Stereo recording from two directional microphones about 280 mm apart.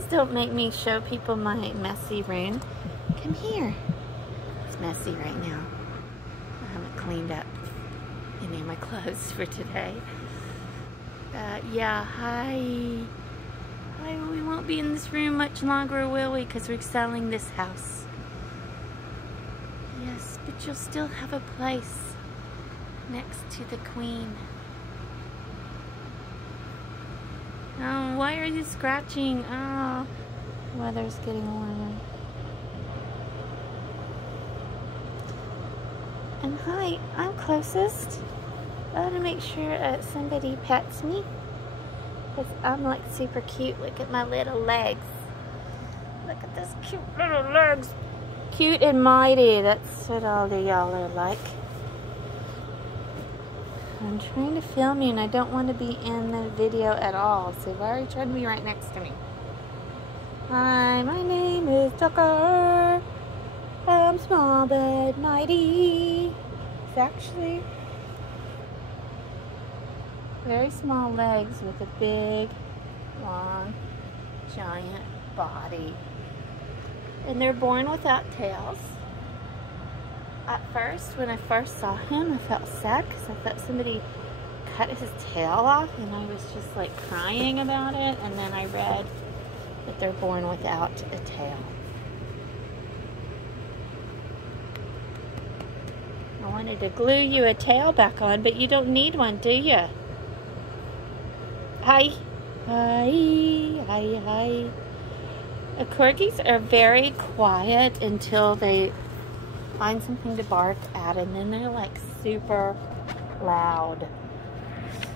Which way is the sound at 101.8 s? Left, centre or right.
Right.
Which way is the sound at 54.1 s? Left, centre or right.
Centre.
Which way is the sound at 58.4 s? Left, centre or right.
Centre.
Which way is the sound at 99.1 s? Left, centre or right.
Centre.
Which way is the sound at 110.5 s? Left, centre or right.
Centre.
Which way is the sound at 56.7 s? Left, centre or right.
Centre.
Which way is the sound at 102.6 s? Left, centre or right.
Right.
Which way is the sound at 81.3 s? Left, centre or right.
Centre.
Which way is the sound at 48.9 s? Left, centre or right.
Centre.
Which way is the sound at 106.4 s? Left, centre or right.
Right.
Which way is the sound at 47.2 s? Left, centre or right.
Left.